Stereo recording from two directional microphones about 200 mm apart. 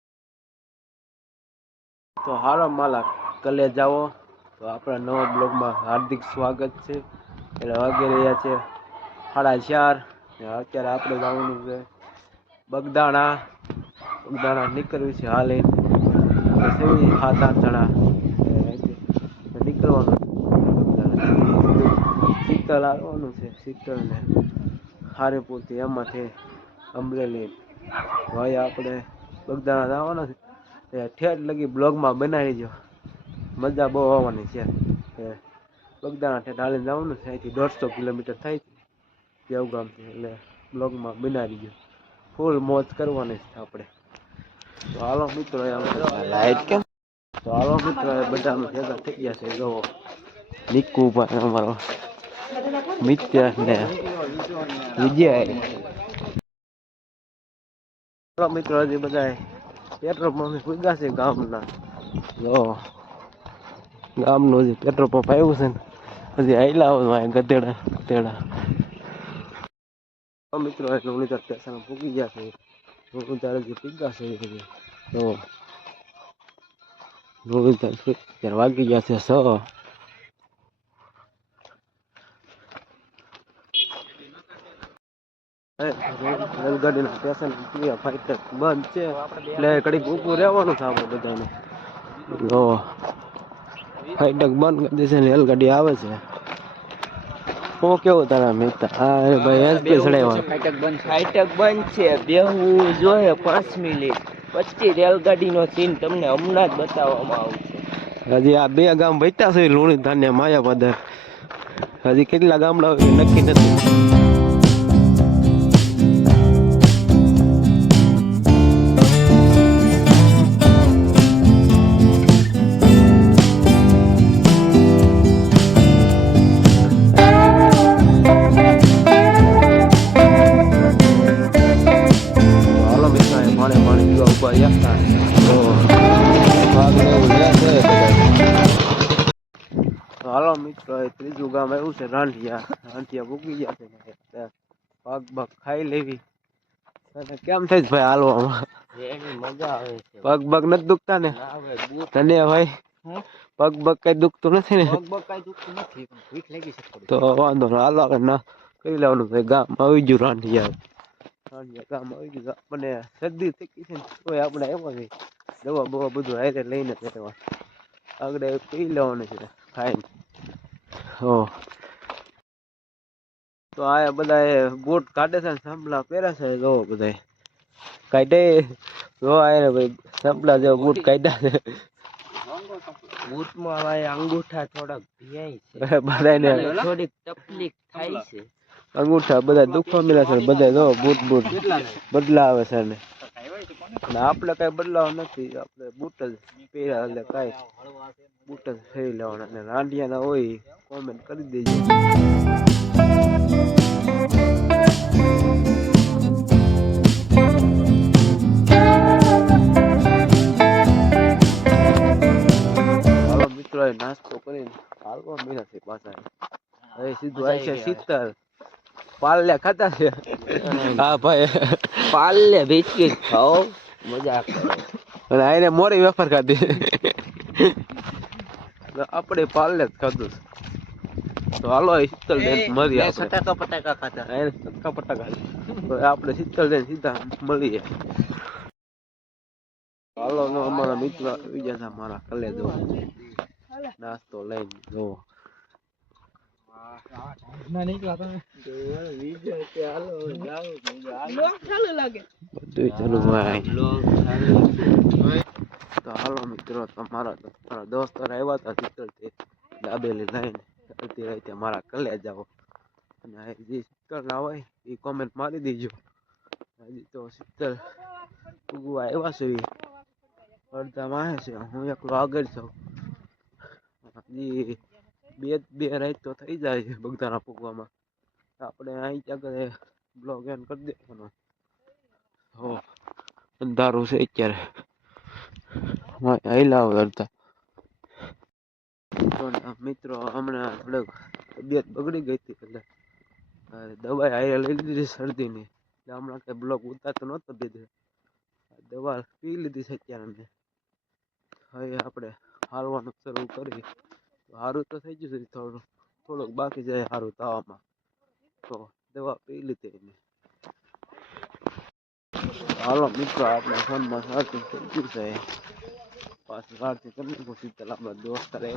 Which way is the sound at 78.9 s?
30° right (ahead or behind).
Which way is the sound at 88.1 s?
15° right (ahead or behind).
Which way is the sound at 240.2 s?
Centre (ahead or behind).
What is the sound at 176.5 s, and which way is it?
Speech, 25° left (ahead or behind).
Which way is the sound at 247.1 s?
Centre (ahead or behind).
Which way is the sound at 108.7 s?
55° right (ahead or behind).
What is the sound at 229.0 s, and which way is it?
Speech, 5° left (ahead or behind).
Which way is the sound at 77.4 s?
35° right (ahead or behind).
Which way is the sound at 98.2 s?
25° right (ahead or behind).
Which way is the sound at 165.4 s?
15° left (ahead or behind).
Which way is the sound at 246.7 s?
15° left (ahead or behind).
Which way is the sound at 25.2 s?
10° left (ahead or behind).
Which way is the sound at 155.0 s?
15° left (ahead or behind).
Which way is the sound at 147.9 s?
15° right (ahead or behind).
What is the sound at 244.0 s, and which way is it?
Speech, 10° left (ahead or behind).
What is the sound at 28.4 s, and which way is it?
Speech, 15° left (ahead or behind).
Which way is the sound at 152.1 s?
35° right (ahead or behind).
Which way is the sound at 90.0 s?
25° right (ahead or behind).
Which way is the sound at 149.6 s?
15° left (ahead or behind).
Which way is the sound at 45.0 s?
10° left (ahead or behind).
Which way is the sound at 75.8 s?
40° left (ahead or behind).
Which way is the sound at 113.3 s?
Centre (ahead or behind).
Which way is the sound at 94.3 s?
40° right (ahead or behind).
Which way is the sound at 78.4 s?
10° right (ahead or behind).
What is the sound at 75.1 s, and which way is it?
Speech, 40° left (ahead or behind).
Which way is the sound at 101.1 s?
5° right (ahead or behind).